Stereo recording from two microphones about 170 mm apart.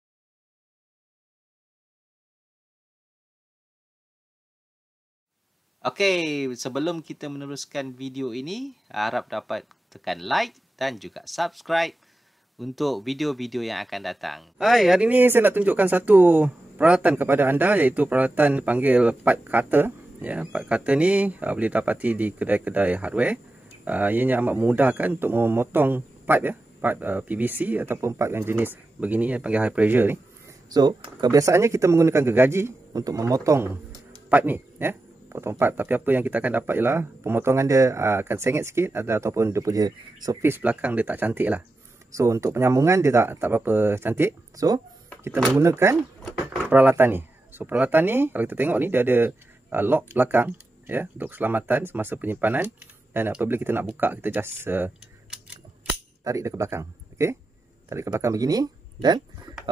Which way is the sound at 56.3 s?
20° right (ahead or behind).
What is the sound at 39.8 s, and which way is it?
Speech, 20° right (ahead or behind).